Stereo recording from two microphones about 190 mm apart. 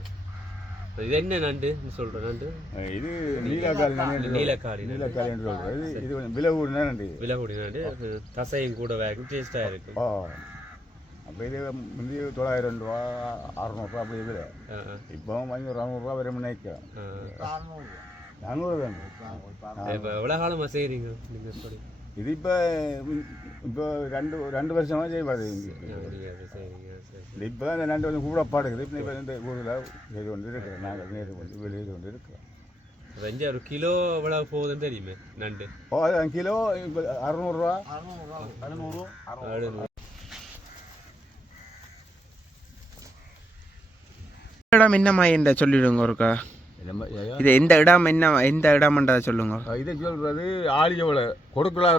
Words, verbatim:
இது என்ன நண்டு சொல்ற நண்டு? இது நீலக்காரி நண்டு. நீலக்காரி நீலக்காரி என்று சொல்றது. இது விலகுடி நண்டு. விலகுடி நண்டு தசையும் கூட வேக டேஸ்டா இருக்கு. ஆ அப்போ இது முந்தி தொள்ளாயிரம் ரூபா அறுநூறுவா அப்படி இதில் இப்போ ஐநூறு அறுநூறுவா வரை நினைக்கும். நானூறு தானே. இப்போ எவ்வளோ காலமாக செய்கிறீங்க நீங்கள் சொல்லி? இது இப்போ இப்போ ரெண்டு ரெண்டு வருஷமாக செய்வாது. இப்போ அந்த நண்டு வந்து கூட பாடுக்குது. இப்போ இப்போ இந்த ஊரில் செய்து கொண்டு இருக்கிறோம். நாங்கள் நேரு கொண்டு வெளியே கொண்டு இருக்கிறோம். ரெஞ்சு ஒரு கிலோ எவ்வளோ போகுதுன்னு தெரியுமே நண்டு? ஓ அது கிலோ இப்போ அறுநூறுவா அறுநூறு அறுநூறு. இடம் என்னம்மா என்ற சொல்லிவிடுங்க ஒருக்கா. இது எந்த இடம் என்ன எந்த இடம்ன்றதை சொல்லுங்க. இதை சொல்றது ஆலியோல கொடுக்கலா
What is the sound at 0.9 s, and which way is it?
Speech, 40° right (ahead or behind).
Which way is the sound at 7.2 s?
40° right (ahead or behind).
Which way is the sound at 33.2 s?
45° right (ahead or behind).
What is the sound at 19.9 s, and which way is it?
Speech, 45° right (ahead or behind).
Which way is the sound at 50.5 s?
25° left (ahead or behind).